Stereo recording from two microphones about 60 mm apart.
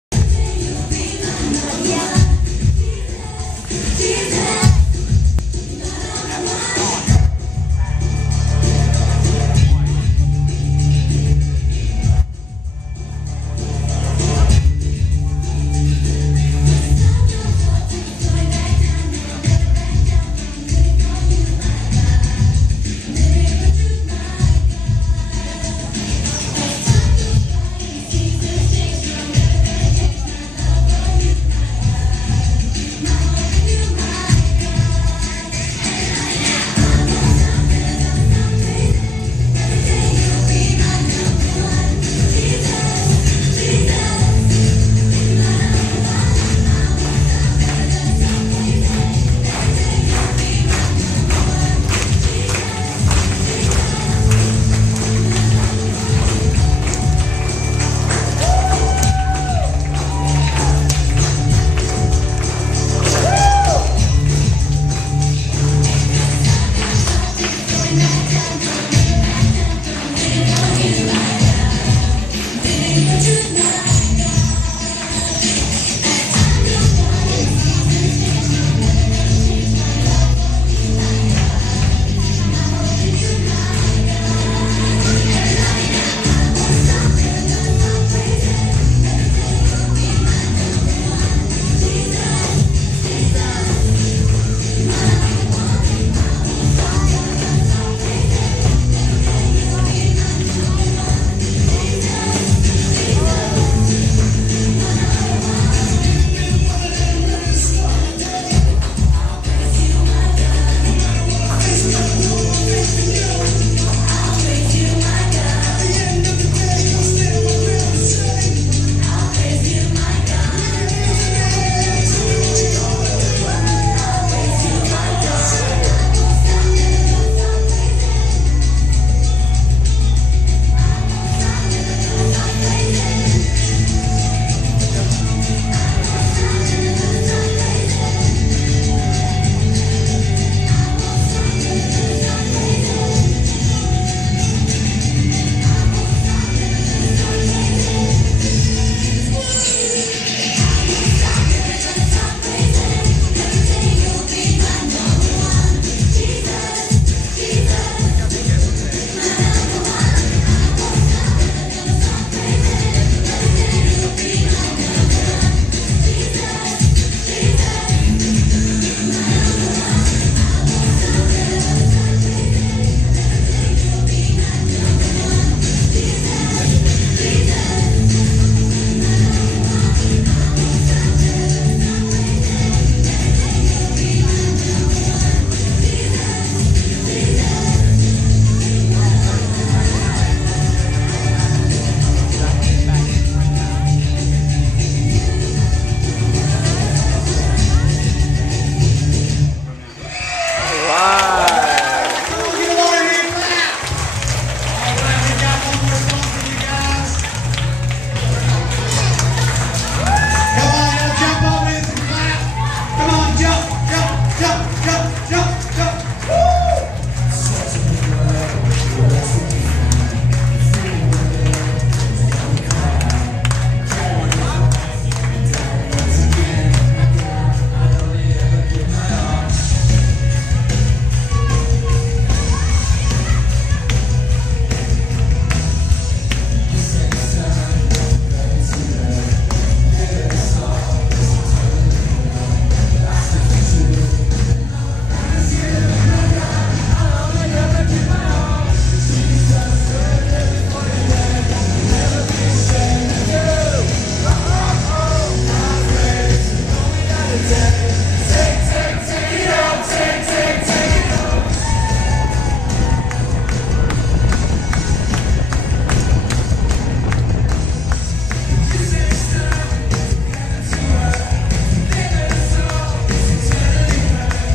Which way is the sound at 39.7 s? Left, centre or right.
Left.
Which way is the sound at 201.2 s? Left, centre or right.
Centre.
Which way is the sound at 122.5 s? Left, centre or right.
Centre.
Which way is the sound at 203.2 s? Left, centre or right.
Left.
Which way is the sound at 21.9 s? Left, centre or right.
Centre.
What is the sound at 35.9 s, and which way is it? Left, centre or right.
Music, left.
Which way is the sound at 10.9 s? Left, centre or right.
Left.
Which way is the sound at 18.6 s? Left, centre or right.
Centre.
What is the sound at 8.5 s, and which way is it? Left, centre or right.
Music, left.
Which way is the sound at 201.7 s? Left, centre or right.
Centre.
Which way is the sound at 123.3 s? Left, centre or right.
Left.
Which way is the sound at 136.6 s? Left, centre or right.
Centre.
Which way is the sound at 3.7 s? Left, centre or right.
Left.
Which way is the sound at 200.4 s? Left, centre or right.
Left.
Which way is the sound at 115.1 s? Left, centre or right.
Left.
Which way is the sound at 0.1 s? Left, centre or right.
Left.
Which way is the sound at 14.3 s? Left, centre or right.
Centre.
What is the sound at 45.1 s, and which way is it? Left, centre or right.
Music, left.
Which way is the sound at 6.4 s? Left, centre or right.
Left.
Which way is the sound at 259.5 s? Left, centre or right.
Left.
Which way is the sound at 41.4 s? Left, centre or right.
Left.